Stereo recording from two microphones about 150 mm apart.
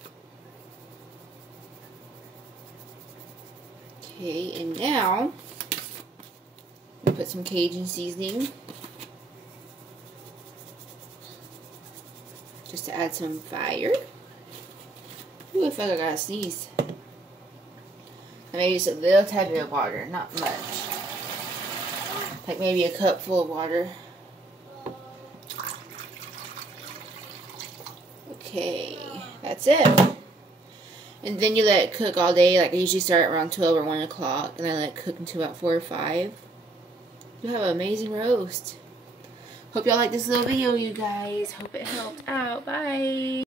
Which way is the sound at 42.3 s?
15° left (ahead or behind).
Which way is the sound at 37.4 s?
40° right (ahead or behind).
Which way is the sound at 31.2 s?
35° right (ahead or behind).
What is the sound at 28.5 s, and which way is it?
Speech, 40° right (ahead or behind).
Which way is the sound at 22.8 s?
35° right (ahead or behind).